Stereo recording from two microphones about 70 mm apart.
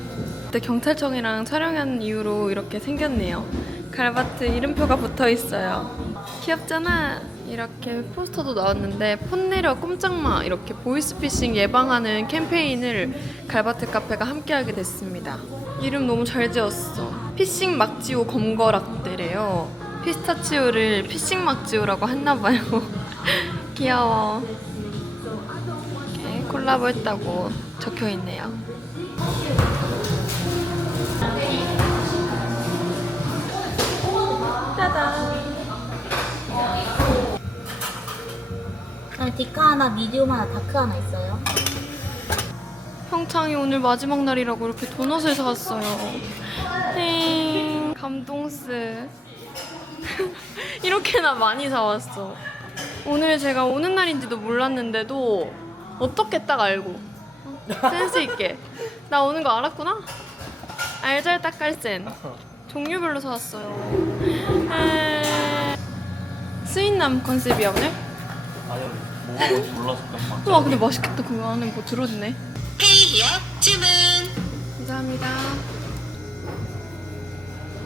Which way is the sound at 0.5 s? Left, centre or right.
Centre.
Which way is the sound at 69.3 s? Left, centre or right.
Centre.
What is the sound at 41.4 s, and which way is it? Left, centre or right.
Dishes, left.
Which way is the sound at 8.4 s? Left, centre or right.
Centre.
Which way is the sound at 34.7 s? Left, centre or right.
Centre.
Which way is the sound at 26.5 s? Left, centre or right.
Centre.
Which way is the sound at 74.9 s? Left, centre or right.
Centre.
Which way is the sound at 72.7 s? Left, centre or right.
Centre.